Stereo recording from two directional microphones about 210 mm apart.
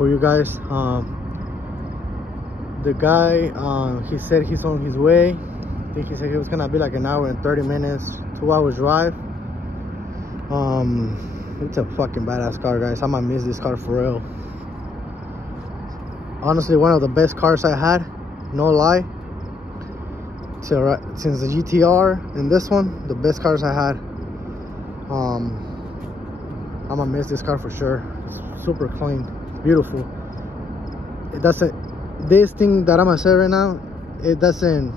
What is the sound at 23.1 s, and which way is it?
Speech, 15° right (ahead or behind).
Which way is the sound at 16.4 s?
15° right (ahead or behind).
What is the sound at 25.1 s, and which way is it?
Speech, 15° right (ahead or behind).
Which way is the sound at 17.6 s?
15° right (ahead or behind).